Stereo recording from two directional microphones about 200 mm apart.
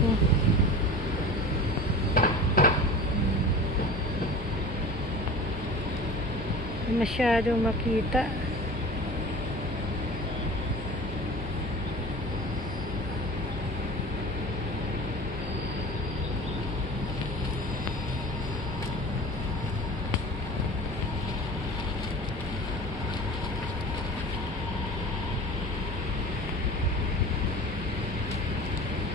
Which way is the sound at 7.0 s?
Centre (ahead or behind).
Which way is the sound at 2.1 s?
45° left (ahead or behind).